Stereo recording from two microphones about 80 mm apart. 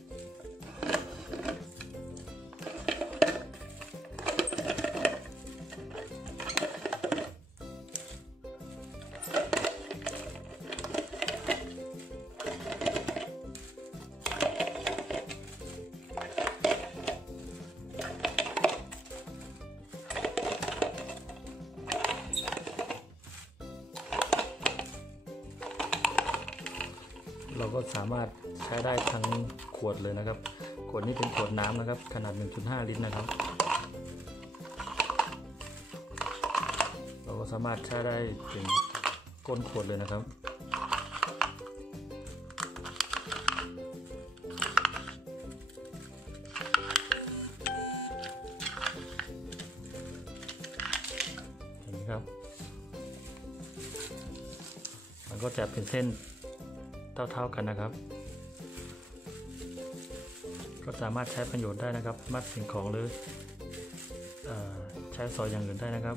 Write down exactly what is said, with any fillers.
เราก็สามารถใช้ได้ทั้งขวดเลยนะครับขวดนี้เป็นขวดน้ำนะครับขนาด หนึ่งจุดห้า ลิตรนะครับเราก็สามารถใช้ได้ถึงก้นขวดเลยนะครับเห็นไหมครับมันก็จะเป็นเส้นเท่าๆกันนะครับก็สามารถใช้ประโยชน์ได้นะครับมัดสิ่งของหรือใช้ซอยอย่างอื่นได้นะครับ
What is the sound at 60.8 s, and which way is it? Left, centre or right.
Speech, centre.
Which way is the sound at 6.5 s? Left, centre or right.
Centre.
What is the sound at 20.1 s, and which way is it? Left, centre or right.
Music, centre.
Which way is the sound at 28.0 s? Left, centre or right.
Left.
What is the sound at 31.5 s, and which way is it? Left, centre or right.
Speech, left.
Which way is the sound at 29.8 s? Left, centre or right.
Left.